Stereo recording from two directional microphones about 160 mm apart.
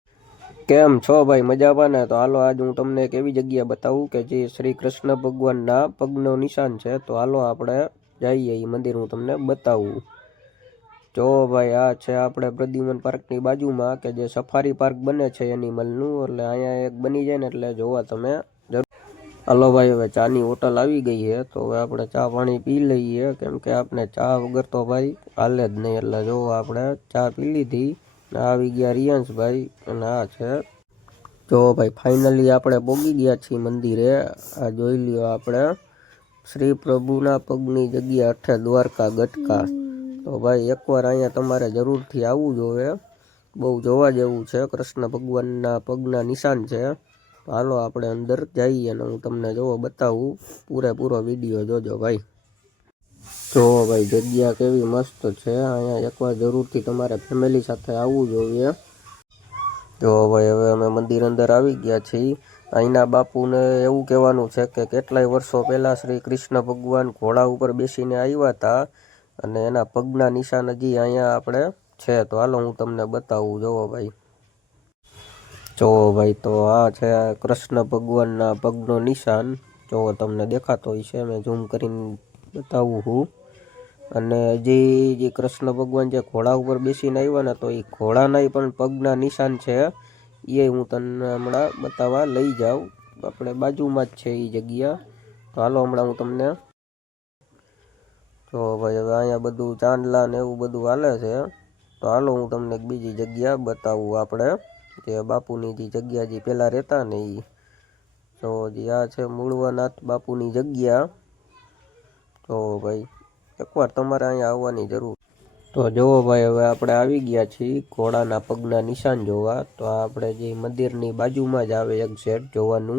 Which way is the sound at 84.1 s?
15° left (ahead or behind).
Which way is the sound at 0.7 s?
30° left (ahead or behind).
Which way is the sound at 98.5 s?
20° left (ahead or behind).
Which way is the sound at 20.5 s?
25° left (ahead or behind).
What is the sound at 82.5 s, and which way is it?
Speech, 10° left (ahead or behind).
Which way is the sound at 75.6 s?
25° left (ahead or behind).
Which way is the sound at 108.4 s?
20° left (ahead or behind).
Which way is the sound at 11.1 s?
25° left (ahead or behind).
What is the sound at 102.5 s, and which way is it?
Speech, 20° left (ahead or behind).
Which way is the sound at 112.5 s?
20° left (ahead or behind).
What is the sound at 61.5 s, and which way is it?
Speech, 20° left (ahead or behind).